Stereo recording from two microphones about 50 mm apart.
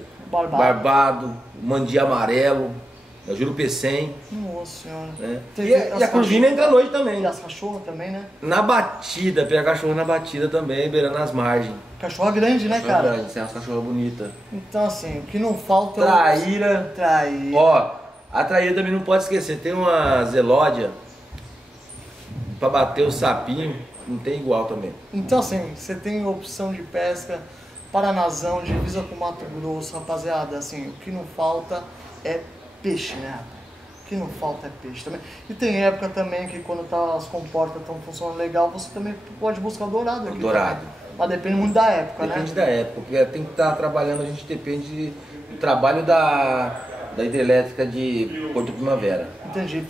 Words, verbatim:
Barbado, Barbado Mandia Amarelo, da Jurupecém. Nossa senhora. Né? E, e a Curvina entra à noite também. E as cachorras também, né? Na batida, pega cachorro na batida também, beirando as margens. Cachorra grande, né, cachorra cara? Grande, tem umas cachorras bonitas. Então, assim, o que não falta é... Traíra. Traíra. Ó, a traíra também não pode esquecer. Tem uma zelódia pra bater o sapinho, não tem igual também. Então, assim, você tem opção de pesca, Paranazão, divisa com Mato Grosso, rapaziada. Assim, o que não falta é peixe, né, rapaz? O que não falta é peixe também. E tem época também que quando tá, as comportas estão funcionando legal, você também pode buscar o dourado aqui. Dourado. Também. Mas depende muito da época, depende né? Depende da época, porque tem que estar trabalhando, a gente depende do trabalho da, da hidrelétrica de Porto Primavera. Entendi.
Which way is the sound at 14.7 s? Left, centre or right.
Centre.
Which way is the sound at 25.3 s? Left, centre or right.
Centre.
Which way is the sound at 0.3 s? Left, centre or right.
Centre.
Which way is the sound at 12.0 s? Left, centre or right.
Centre.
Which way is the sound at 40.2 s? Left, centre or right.
Centre.